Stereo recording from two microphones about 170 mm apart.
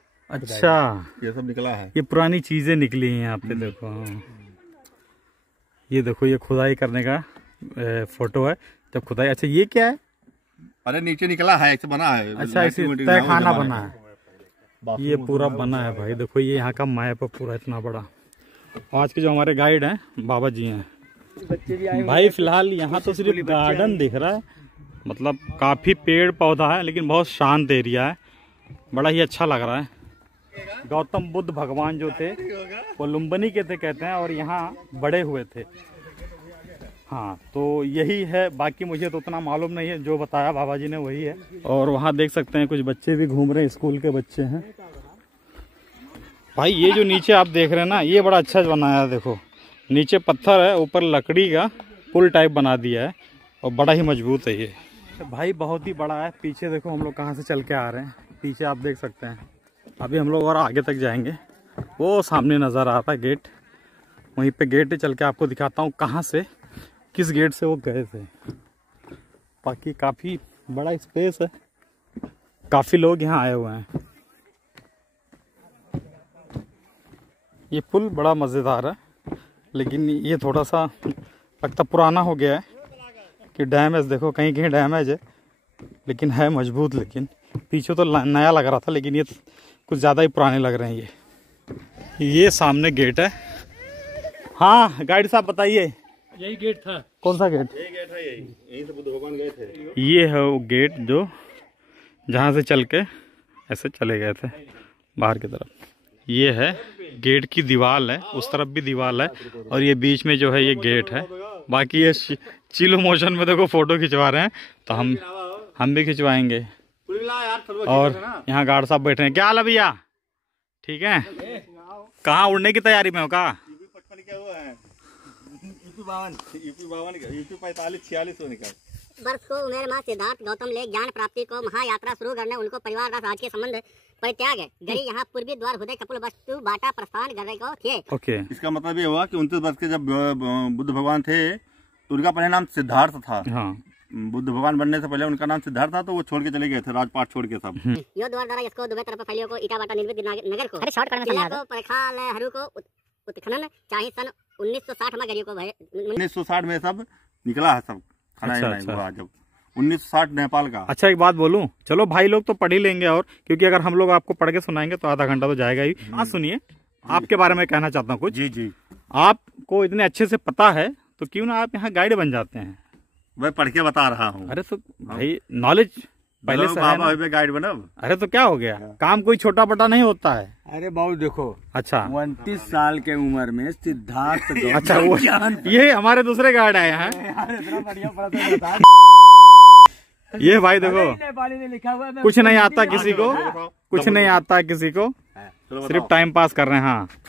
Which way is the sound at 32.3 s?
75° right (ahead or behind).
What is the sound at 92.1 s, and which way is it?
Speech, 10° right (ahead or behind).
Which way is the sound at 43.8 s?
25° left (ahead or behind).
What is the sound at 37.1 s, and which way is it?
Speech, 5° right (ahead or behind).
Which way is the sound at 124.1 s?
35° left (ahead or behind).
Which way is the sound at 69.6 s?
15° left (ahead or behind).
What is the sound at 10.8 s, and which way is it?
A man's voice, 70° right (ahead or behind).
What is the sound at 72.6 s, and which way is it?
Speech, centre (ahead or behind).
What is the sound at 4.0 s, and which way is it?
Speech, 10° left (ahead or behind).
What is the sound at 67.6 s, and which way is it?
Speech, 20° right (ahead or behind).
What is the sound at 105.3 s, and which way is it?
A man's voice, 30° right (ahead or behind).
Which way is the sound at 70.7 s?
25° right (ahead or behind).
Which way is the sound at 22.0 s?
40° right (ahead or behind).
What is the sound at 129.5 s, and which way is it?
A man's voice, 10° right (ahead or behind).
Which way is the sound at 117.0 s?
10° right (ahead or behind).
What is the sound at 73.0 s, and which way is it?
Speech, 15° right (ahead or behind).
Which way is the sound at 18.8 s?
55° right (ahead or behind).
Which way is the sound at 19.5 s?
35° right (ahead or behind).